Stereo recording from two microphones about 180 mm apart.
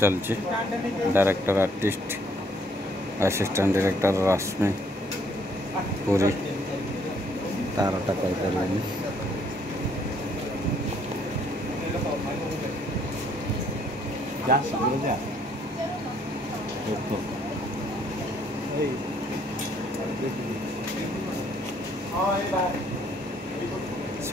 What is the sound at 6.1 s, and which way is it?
Speech, 15° right (ahead or behind).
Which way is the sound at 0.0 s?
15° right (ahead or behind).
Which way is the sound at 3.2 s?
15° right (ahead or behind).